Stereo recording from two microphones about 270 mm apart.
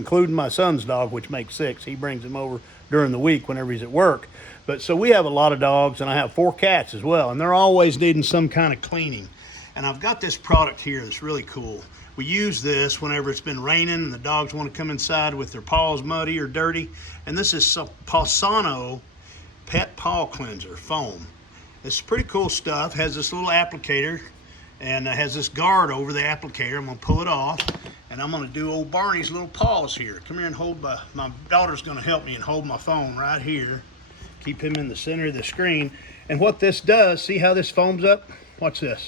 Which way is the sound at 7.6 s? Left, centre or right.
Left.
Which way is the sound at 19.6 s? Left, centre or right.
Centre.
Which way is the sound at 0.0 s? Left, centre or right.
Centre.